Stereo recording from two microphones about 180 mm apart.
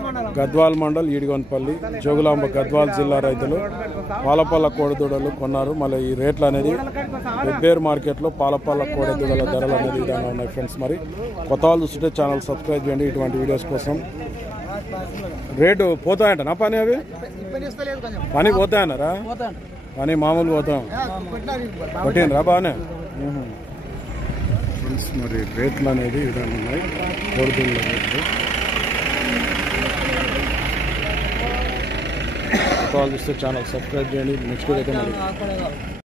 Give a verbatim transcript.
గద్వాల్ మండల్ ఈడిగొండపల్లి జోగులాంబ గద్వాల్ జిల్లా రైతులు పాలపల్ల కోడెదూడలు కొన్నారు. మళ్ళీ ఈ రేట్లు అనేది వెబ్బేరు మార్కెట్లో పాలపల్ల కోడెదూడల ధరలు అనేది విధంగా ఉన్నాయి ఫ్రెండ్స్. మరి కొత్త వాళ్ళు చూస్తుంటే ఛానల్ సబ్స్క్రైబ్ చేయండి ఇటువంటి వీడియోస్ కోసం. రేటు పోతాయంటనా పని? అవి పని పోతాయన్నారా? పని మామూలు పోతాం కొట్టినరా బాగానే. ఫ్రెండ్స్ మరి రేట్లు అనేది ఈ విధంగా ఉన్నాయి కోడెదూడల రేట్లు. కొత్త వాళ్ళు చూస్తే ఛానల్ సబ్స్క్రైబ్ చేయండి. నెక్స్ట్ వీడియో అయితే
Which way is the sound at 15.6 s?
15° left (ahead or behind).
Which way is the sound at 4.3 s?
10° left (ahead or behind).